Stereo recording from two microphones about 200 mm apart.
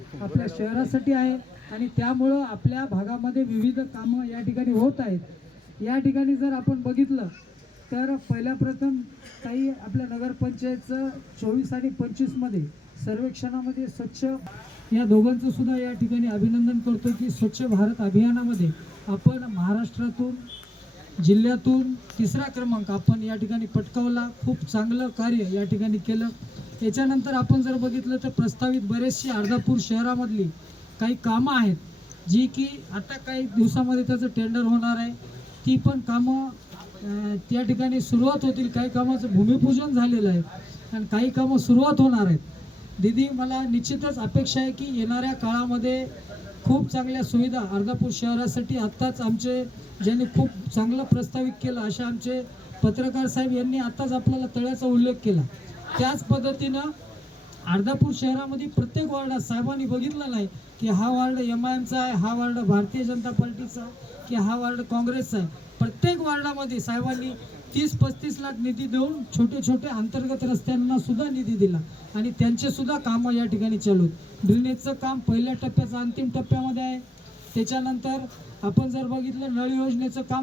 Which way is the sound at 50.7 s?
30° right (ahead or behind).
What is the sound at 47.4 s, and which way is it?
Speech, 30° right (ahead or behind).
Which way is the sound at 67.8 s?
30° right (ahead or behind).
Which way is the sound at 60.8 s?
30° right (ahead or behind).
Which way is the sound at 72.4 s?
30° right (ahead or behind).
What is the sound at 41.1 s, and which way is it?
Speech, 30° right (ahead or behind).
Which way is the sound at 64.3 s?
30° right (ahead or behind).